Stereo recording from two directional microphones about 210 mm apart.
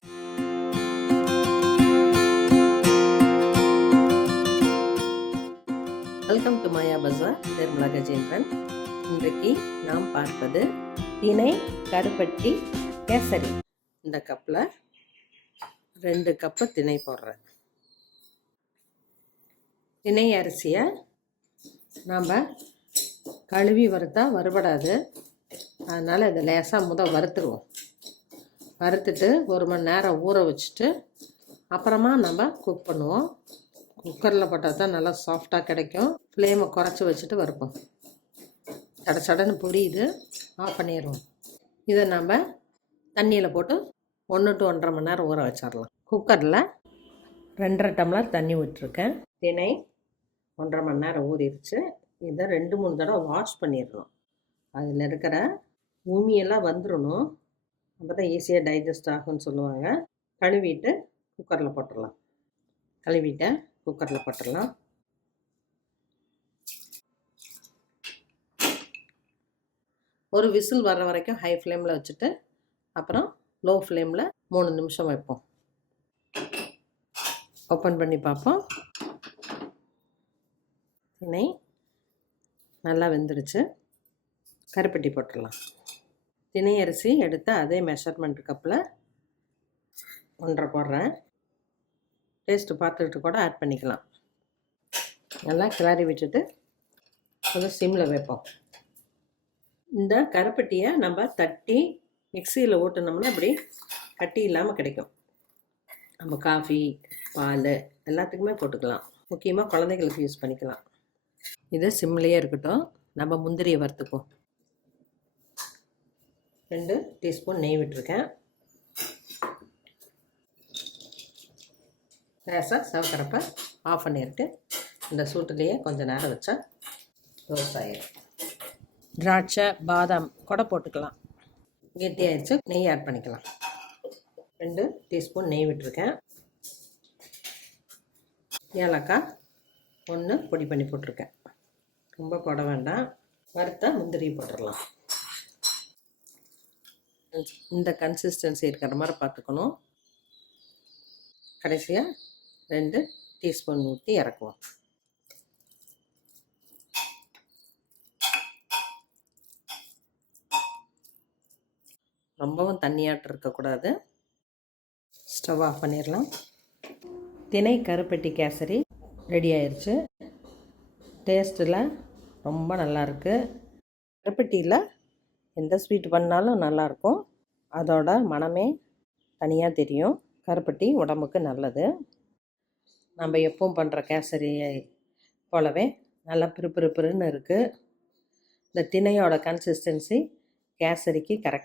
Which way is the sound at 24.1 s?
55° left (ahead or behind).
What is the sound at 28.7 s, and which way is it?
A woman's voice, 55° left (ahead or behind).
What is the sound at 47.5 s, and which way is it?
Speech, 10° left (ahead or behind).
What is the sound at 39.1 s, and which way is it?
A woman's voice, 55° left (ahead or behind).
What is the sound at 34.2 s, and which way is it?
A woman's voice, 50° left (ahead or behind).